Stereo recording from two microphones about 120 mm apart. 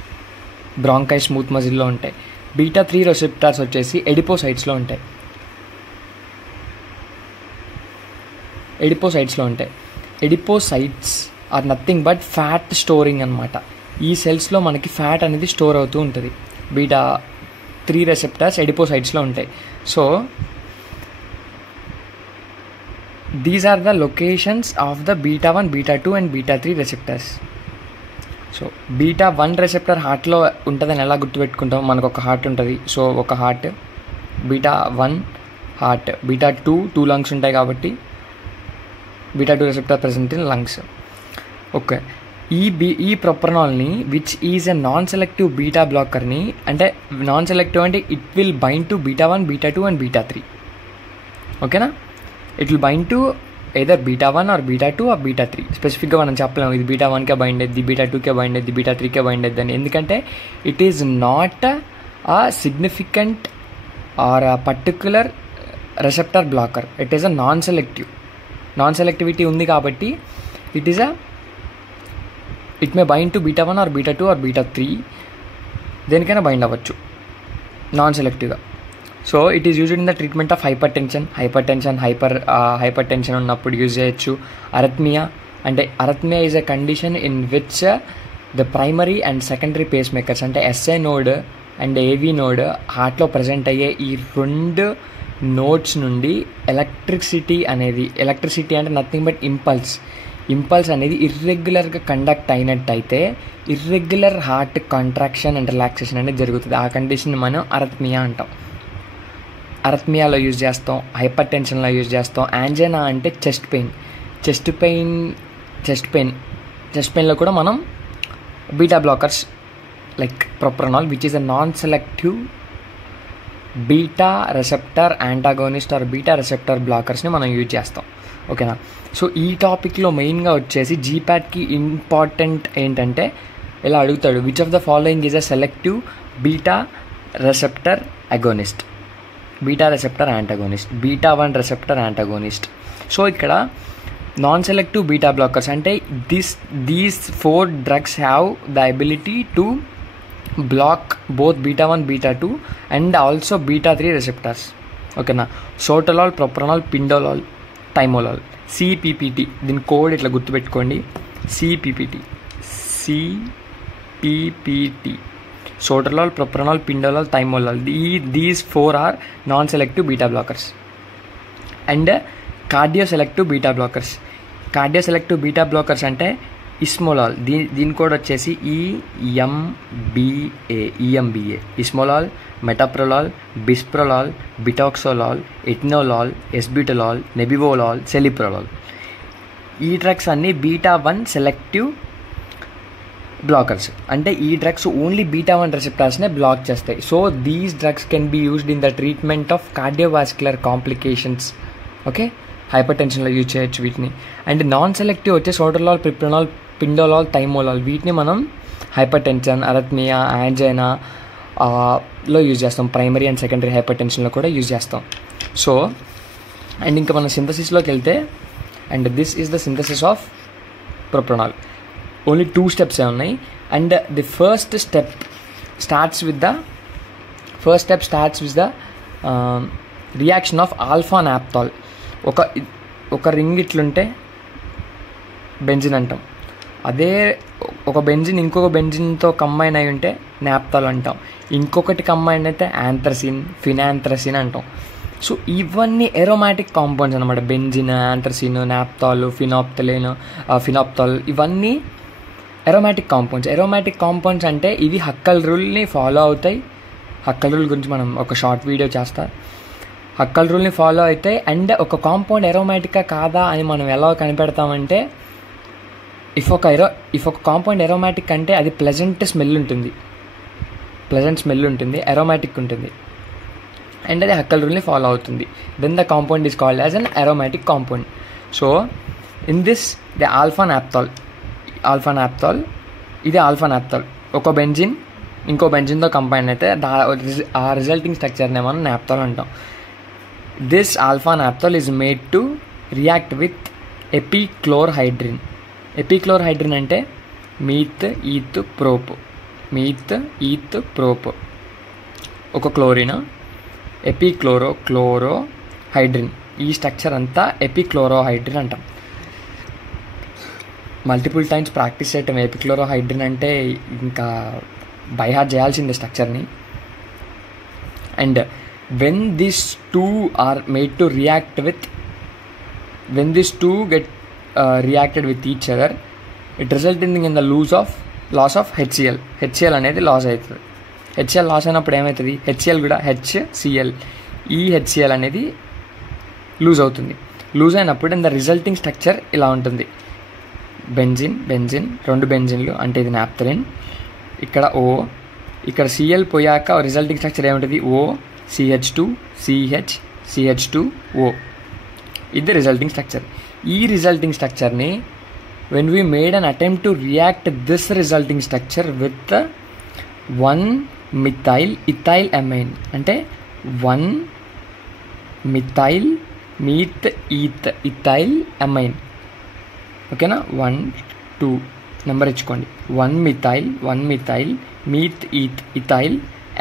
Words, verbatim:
Bronchi smooth మజిల్లో ఉంటాయి. Beta three receptors వచ్చేసి ఎడిపోసైట్స్లో ఉంటాయి ఎడిపోసైట్స్లో ఉంటాయి ఎడిపోసైట్స్ are nothing but fat storing అనమాట. ఈ సెల్స్లో మనకి ఫ్యాట్ అనేది స్టోర్ అవుతూ ఉంటుంది. బీటా త్రీ రెసెప్టార్స్ ఎడిపోసైట్స్లో ఉంటాయి. So these are the locations of the beta one beta two and beta three receptors. So beta one receptor హార్ట్లో ఉంటుందని ఎలా గుర్తుపెట్టుకుంటాం? మనకు ఒక హార్ట్ ఉంటుంది. సో ఒక heart beta one heart, beta two two lungs ఉంటాయి కాబట్టి beta two receptor present in lungs. Okay, ఈ బీ ఈ ప్రొప్రనాల్ని which is a non selective beta బ్లాకర్ని, అంటే నాన్ సెలెక్టివ్ అంటే it will bind to beta one beta two and beta three. ఓకేనా, it will bind to either beta one or beta two are beta three. స్పెసిఫిక్గా మనం చెప్పలేము ఇది beta one K bind అయ్యింది, beta టూకే bind అయ్యింది, beta త్రీకే bind అయ్యింది అని. ఎందుకంటే ఇట్ ఈజ్ నాట్ ఆ సిగ్నిఫికెంట్ ఆర్ ఆ particular receptor blocker. It is a non selective. Non selectivity ఉంది కాబట్టి it is a it may bind to beta one or beta two are beta three, దేనికైనా bind అవ్వచ్చు non సెలెక్టివ్గా. So it is used in the treatment of hyper tension hyper tension hyper hyper tension ఉన్నప్పుడు use చేయొచ్చు. అరథ్మియా అంటే అరథ్మియా is a condition in which the primary and secondary face makers అంటే SA node and ఏవీ node హార్ట్లో present అయ్యే ఈ రెండు nodes నుండి ఎలక్ట్రిసిటీ అనేది ఎలక్ట్రిసిటీ అంటే నథింగ్ బట్ ఇంపల్స్ ఇంపల్స్ అనేది ఇర్రెగ్యులర్గా కండక్ట్ అయినట్టయితే irregular heart contraction and relaxation అనేది జరుగుతుంది. ఆ కండిషన్ మనం అరథ్మియా అంటాం. అరథ్మియాలో యూజ్ చేస్తాం, హైపర్ టెన్షన్లో యూజ్ చేస్తాం. యాంజైనా అంటే chest pain chest pain chest pain chest పెయిన్లో కూడా మనం beta blockers like ప్రొప్రనాల్ which is a non selective beta receptor antagonist are beta receptor బ్లాకర్స్ని మనం యూజ్ చేస్తాం. ఓకేనా, సో ఈ టాపిక్లో మెయిన్గా వచ్చేసి జీపాట్కి ఇంపార్టెంట్ ఏంటంటే ఇలా అడుగుతాడు, which of the following is a selective beta receptor agonist, beta receptor antagonist, beta one receptor antagonist. So ఇక్కడ నాన్ సెలెక్టివ్ బీటా బ్లాకర్స్ అంటే this these four drugs have the ability to black both beta one beta two and also beta three రెసెప్టర్స్. ఓకేనా, సోటలాల్, ప్రొప్రనాల్, పిండోలాల్, టైమోలాల్, సిపిపిటి. దీని code ఇట్లా గుర్తుపెట్టుకోండి, సిపిపిటి సిపిపిటి సోటలాల్, ప్రొప్రనాల్, పిండోలాల్, థైమోలాల్. ఈ these four are non selective beta blockers and cardio selective beta blockers. Cardio selective beta blockers అంటే ఇస్మోలాల్, దీ దీని code వచ్చేసి ఈఎంబిఏ ఈఎంబిఏ ఇస్మోలాల్, మెటాప్రోలాల్, బిస్ప్రోలాల్, బిటాక్సోలాల్, ఎట్నోలాల్, ఎస్బ్యూటలాల్, నెబివోలాల్, సెలిప్రోలాల్. ఈ డ్రగ్స్ అన్నీ బీటా వన్ సెలెక్టివ్ బ్లాకర్స్, అంటే ఈ drugs only beta one రిసెప్టార్స్నే black చేస్తాయి. So these drugs can be used in the treatment of cardiovascular complications. Okay, hyper టెన్షన్లో యూజ్ చేయొచ్చు వీటిని. అండ్ నాన్ సెలెక్టివ్ వచ్చే సోటలాల్, పిప్రనాల్, పిండోలాల్, థైమోలాల్, వీటిని మనం హైపర్ టెన్షన్, అరథ్మియా, యాంజైనా లో యూజ్ చేస్తాం. ప్రైమరీ అండ్ సెకండరీ హైపర్ టెన్షన్లో కూడా యూజ్ చేస్తాం. సో అండ్ ఇంకా మన సింథసిస్లోకి వెళ్తే, and this is the synthesis of ప్రొప్రనాల్. Only two స్టెప్సే ఉన్నాయి. And the first step starts with the first step starts with the reaction of alpha నాప్థాల్. ఒక ఒక రింగ్ ఇట్లుంటే బెంజిన్ అంటాం, అదే ఒక బెంజిన్ ఇంకొక బెంజిన్తో కంబైన్ అయి ఉంటే నాప్థాల్ అంటాం, ఇంకొకటి కంబైన్ అయితే యాంథ్రసిన్, ఫినాంథ్రసిన్ అంటాం. సో ఇవన్నీ ఎరోమాటిక్ కాంపౌండ్స్ అనమాట. బెంజిన్, యాంథ్రసిన్, నాప్థాల్, ఫినాప్థలిన్, ఫినాప్థాల్ ఇవన్నీ ఎరోమాటిక్ కాంపౌండ్స్. ఎరోమాటిక్ కాంపౌండ్స్ అంటే ఇవి హక్కల్ రూల్ని ఫాలో అవుతాయి. హక్కల్ రూల్ గురించి మనం ఒక షార్ట్ వీడియో చేస్తా. హక్కల్ రూల్ని ఫాలో అవుతాయి. అండ్ ఒక కాంపౌండ్ ఎరోమాటికా కాదా అని మనం ఎలా కనిపెడతామంటే, ఇఫ్ ఒక ఎరో ఇఫ్ ఒక కాంపౌండ్ ఎరోమాటిక్ అంటే అది ప్లెజెంట్ స్మెల్ ఉంటుంది, ప్లెజెంట్ స్మెల్ ఉంటుంది, ఎరోమాటిక్ ఉంటుంది, అండ్ అది హక్కల్ రూల్ని ఫాలో అవుతుంది. Then the compound is called as an aromatic compound. So in this the alpha నాప్థాల్ alpha నాప్థాల్ ఇది ఆల్ఫా నాప్థాల్ ఒక బెంజిన్ ఇంకో బెంజిన్తో కంబైన్ అయితే దా ఆ రిజల్టింగ్ స్ట్రక్చర్ని మనం నాప్థాల్ అంటాం. This alpha నాప్థాల్ is made to react with ఎపిక్లోర్హైడ్రిన్. ఎపిక్లోర్హైడ్రిన్ అంటే meat eth prop, meat eth prop ఒక chlorine, ఎపిక్లోరో chloro హైడ్రిన్. ఈ స్ట్రక్చర్ అంతా ఎపిక్లోరోహైడ్రిన్ అంటాం. మల్టిపుల్ టైమ్స్ ప్రాక్టీస్ చేయటం. ఎపిక్లోరోహైడ్రిన్ అంటే ఇంకా బైహార్ట్ చేయాల్సిందే స్ట్రక్చర్ని. And when this two are made to react with when this two get reacted with each other, it resulting in the loose of loss of HCl. HCl అనేది loss అవుతుంది. HCl loss అయినప్పుడు ఏమవుతుంది, HCl కూడా HCl ఈ HCl అనేది loose అవుతుంది. Loose అయినప్పుడు in the resulting structure ఇలా ఉంటుంది. బెంజిన్ బెంజిన్ రెండు బెంజిన్లు అంటే ఇది నాప్థలిన్, ఇక్కడ ఓ, ఇక్కడ సిఎల్ పోయాక రిజల్టింగ్ స్ట్రక్చర్ ఏముంటుంది, ఓ CH two CH CH two ఓ. ఇది రిజల్టింగ్ స్ట్రక్చర్. ఈ resulting స్ట్రక్చర్ని when we made an attempt to react this resulting structure with one methyl ethyl amine, అంటే one methyl meat eth ethyl amine. ఓకేనా, one two number ఇచ్చుకోండి. One methyl one methyl meat eth ethyl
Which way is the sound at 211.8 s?
40° right (ahead or behind).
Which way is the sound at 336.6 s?
40° right (ahead or behind).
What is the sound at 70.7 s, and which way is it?
Speech, 30° right (ahead or behind).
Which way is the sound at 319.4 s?
50° right (ahead or behind).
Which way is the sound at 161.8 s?
25° right (ahead or behind).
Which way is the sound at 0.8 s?
40° right (ahead or behind).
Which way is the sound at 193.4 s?
25° right (ahead or behind).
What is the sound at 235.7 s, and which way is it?
Speech, 30° right (ahead or behind).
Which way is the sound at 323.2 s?
50° right (ahead or behind).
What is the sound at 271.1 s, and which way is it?
Speech, 40° right (ahead or behind).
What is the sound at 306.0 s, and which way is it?
Speech, 40° right (ahead or behind).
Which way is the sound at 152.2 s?
20° right (ahead or behind).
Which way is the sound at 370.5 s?
45° right (ahead or behind).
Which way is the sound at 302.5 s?
45° right (ahead or behind).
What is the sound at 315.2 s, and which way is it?
Speech, 35° right (ahead or behind).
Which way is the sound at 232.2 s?
35° right (ahead or behind).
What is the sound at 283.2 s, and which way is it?
Speech, 35° right (ahead or behind).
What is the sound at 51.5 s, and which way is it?
A man's voice, 25° right (ahead or behind).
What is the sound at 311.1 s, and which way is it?
Speech, 30° right (ahead or behind).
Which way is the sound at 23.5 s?
30° right (ahead or behind).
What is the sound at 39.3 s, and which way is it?
Speech, 45° right (ahead or behind).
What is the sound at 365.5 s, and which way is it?
Speech, 35° right (ahead or behind).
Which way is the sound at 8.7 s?
40° right (ahead or behind).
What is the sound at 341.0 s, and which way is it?
Speech, 40° right (ahead or behind).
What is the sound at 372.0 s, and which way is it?
Speech, 50° right (ahead or behind).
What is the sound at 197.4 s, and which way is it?
Speech, 30° right (ahead or behind).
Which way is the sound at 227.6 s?
30° right (ahead or behind).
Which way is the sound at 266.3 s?
50° right (ahead or behind).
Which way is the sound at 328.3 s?
40° right (ahead or behind).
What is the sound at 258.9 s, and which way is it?
Speech, 35° right (ahead or behind).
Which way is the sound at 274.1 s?
40° right (ahead or behind).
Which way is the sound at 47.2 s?
35° right (ahead or behind).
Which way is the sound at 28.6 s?
40° right (ahead or behind).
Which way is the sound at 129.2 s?
40° right (ahead or behind).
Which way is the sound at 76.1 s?
25° right (ahead or behind).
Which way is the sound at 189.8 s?
25° right (ahead or behind).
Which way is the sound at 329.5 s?
35° right (ahead or behind).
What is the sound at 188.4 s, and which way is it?
Speech, 25° right (ahead or behind).